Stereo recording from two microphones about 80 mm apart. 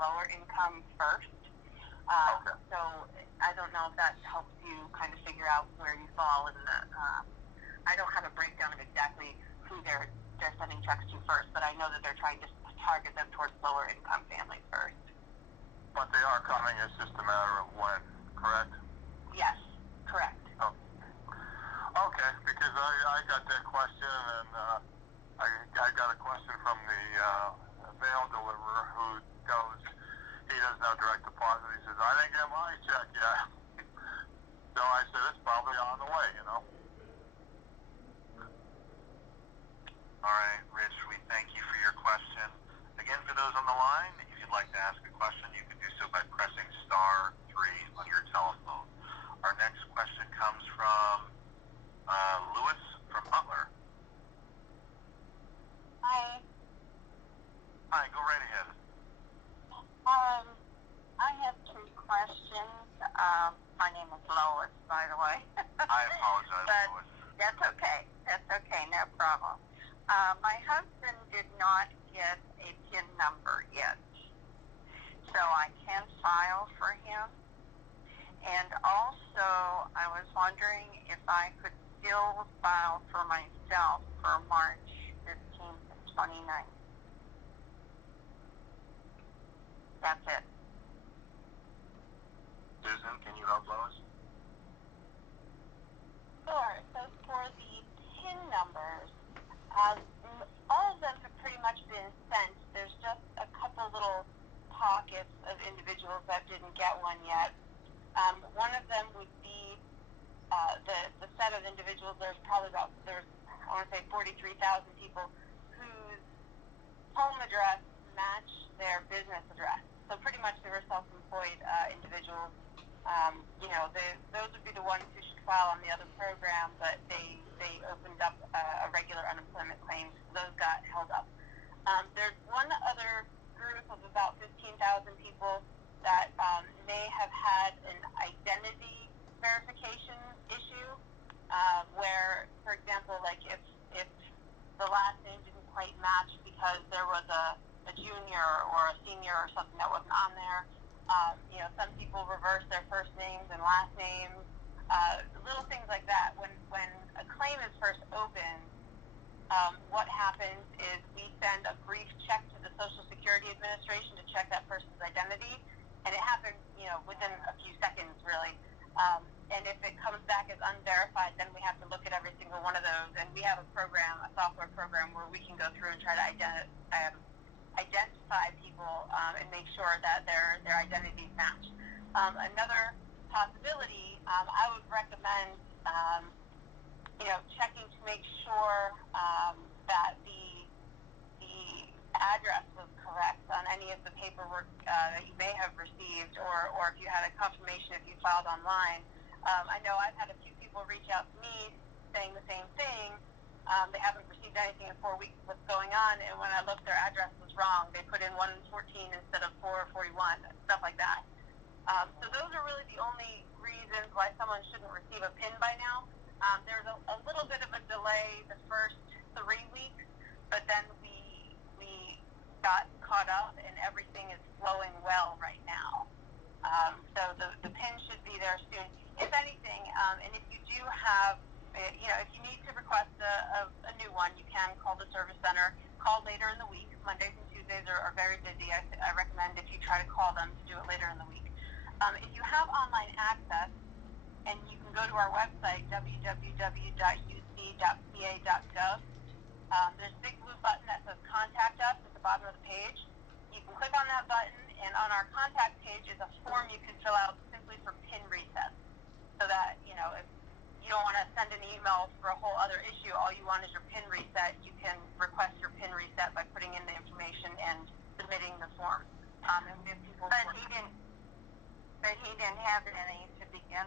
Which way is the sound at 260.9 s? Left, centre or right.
Right.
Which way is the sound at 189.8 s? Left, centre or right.
Right.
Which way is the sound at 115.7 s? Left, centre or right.
Right.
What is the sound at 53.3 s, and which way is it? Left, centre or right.
Frog, right.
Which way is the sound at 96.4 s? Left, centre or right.
Right.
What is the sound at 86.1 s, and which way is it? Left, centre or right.
Speech, right.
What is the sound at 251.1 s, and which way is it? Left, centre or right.
Telephone, right.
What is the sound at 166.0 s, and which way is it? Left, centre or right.
Speech, right.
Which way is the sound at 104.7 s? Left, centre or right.
Right.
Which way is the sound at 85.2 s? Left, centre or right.
Right.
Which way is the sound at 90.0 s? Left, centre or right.
Right.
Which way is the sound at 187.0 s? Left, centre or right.
Right.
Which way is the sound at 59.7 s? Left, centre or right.
Right.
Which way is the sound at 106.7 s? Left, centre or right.
Right.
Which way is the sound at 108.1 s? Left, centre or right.
Right.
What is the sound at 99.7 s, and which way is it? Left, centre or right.
Telephone, right.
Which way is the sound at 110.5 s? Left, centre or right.
Right.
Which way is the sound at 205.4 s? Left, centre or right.
Right.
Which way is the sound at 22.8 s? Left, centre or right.
Right.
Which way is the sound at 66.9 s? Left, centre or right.
Right.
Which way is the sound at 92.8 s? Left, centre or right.
Right.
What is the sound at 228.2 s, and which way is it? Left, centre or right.
A woman's voice, right.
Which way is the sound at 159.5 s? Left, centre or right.
Right.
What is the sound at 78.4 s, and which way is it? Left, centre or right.
Speech, right.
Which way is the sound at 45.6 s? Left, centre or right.
Right.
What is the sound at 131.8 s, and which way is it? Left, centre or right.
Telephone, right.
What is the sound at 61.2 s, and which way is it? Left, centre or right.
Telephone, right.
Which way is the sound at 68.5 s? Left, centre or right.
Right.